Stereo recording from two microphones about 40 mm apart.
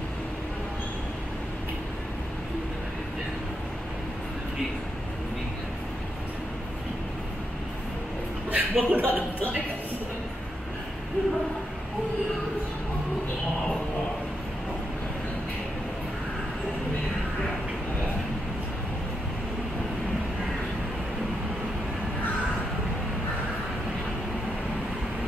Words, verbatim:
Mula na tayo.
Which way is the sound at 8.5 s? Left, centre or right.
Right.